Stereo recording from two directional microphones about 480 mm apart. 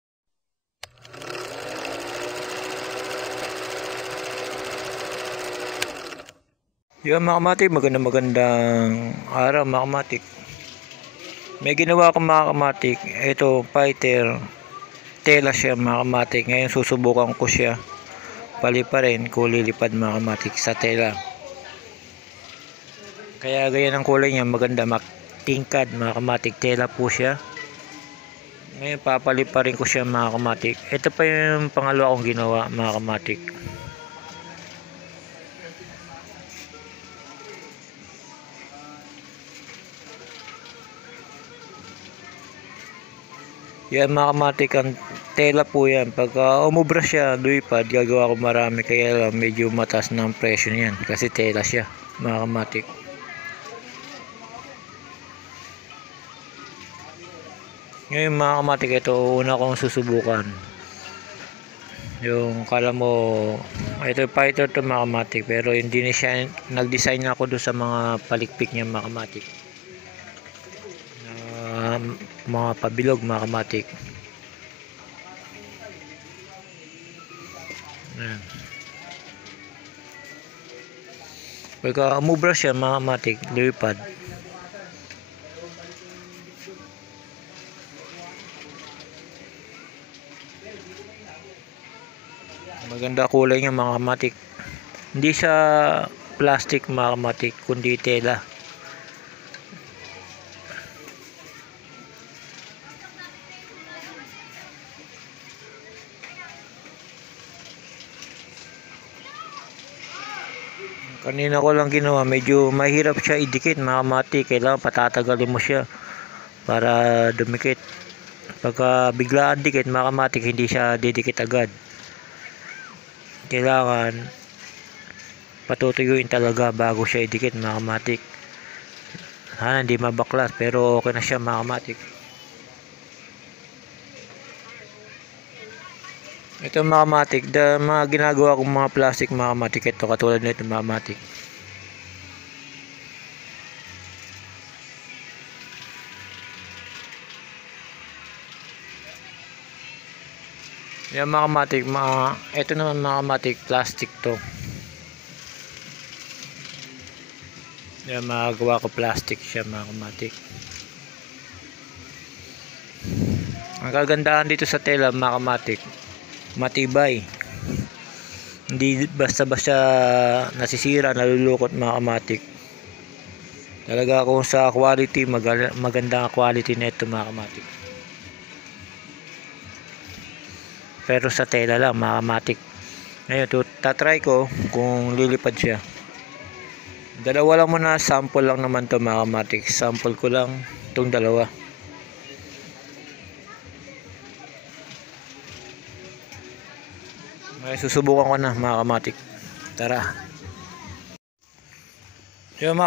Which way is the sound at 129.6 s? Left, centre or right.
Centre.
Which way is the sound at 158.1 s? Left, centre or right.
Centre.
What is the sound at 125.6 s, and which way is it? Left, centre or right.
Speech, centre.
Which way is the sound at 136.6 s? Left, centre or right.
Centre.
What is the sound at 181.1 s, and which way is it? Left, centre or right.
A man's voice, centre.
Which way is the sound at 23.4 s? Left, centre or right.
Right.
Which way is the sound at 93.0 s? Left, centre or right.
Centre.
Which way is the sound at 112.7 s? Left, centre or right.
Centre.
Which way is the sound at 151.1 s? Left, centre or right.
Centre.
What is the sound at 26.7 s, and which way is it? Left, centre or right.
Speech, right.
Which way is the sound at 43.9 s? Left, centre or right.
Centre.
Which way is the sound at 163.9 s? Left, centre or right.
Right.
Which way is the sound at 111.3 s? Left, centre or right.
Centre.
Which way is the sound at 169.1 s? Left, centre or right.
Centre.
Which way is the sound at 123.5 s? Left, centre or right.
Centre.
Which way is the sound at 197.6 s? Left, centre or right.
Centre.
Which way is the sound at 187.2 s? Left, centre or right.
Centre.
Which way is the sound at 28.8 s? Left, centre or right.
Right.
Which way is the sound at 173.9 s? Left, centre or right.
Centre.